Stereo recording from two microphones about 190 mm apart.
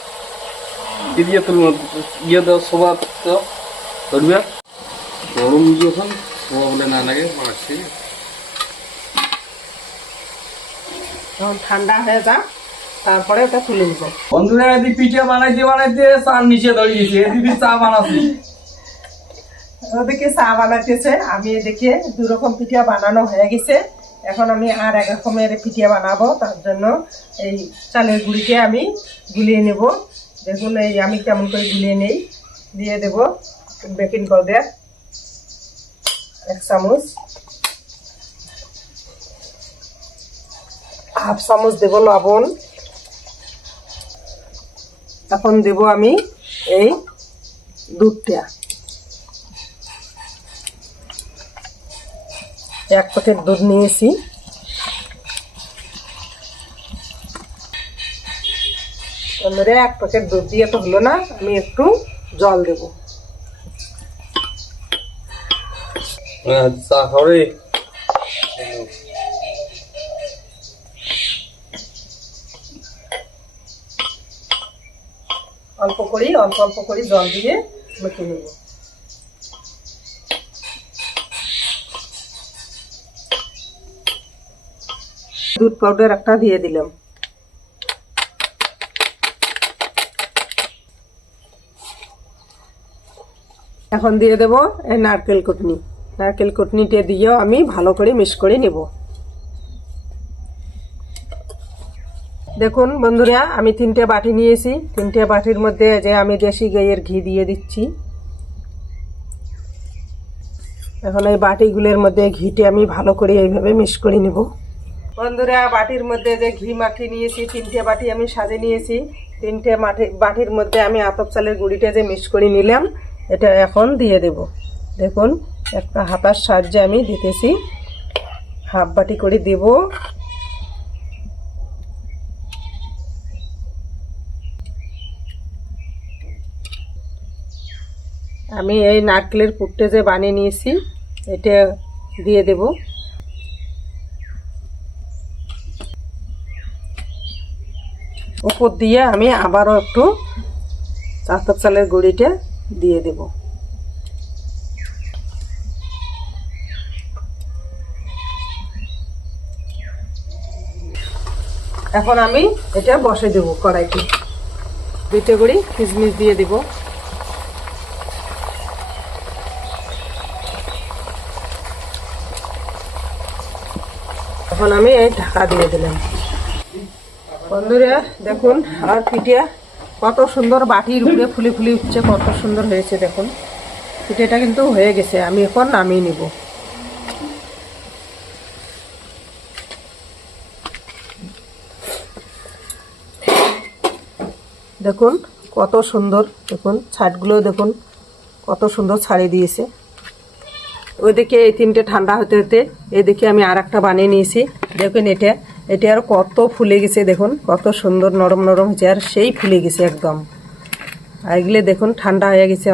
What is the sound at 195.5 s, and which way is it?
Speech, 20° right (ahead or behind).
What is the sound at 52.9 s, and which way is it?
Speech, 25° left (ahead or behind).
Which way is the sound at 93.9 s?
20° left (ahead or behind).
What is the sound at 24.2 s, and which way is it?
Speech, centre (ahead or behind).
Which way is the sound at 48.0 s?
5° left (ahead or behind).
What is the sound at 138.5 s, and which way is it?
A woman's voice, 5° left (ahead or behind).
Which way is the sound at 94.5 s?
20° left (ahead or behind).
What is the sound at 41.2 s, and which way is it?
Speech, centre (ahead or behind).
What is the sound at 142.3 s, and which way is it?
Speech, 5° right (ahead or behind).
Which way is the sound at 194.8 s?
10° right (ahead or behind).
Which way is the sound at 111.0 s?
15° left (ahead or behind).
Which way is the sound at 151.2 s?
5° right (ahead or behind).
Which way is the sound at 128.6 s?
25° left (ahead or behind).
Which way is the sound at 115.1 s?
Centre (ahead or behind).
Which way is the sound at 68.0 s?
Centre (ahead or behind).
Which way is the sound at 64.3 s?
5° left (ahead or behind).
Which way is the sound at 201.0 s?
Centre (ahead or behind).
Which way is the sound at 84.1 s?
Centre (ahead or behind).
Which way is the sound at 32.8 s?
Centre (ahead or behind).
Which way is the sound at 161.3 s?
5° left (ahead or behind).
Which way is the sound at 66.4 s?
25° left (ahead or behind).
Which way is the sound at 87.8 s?
5° left (ahead or behind).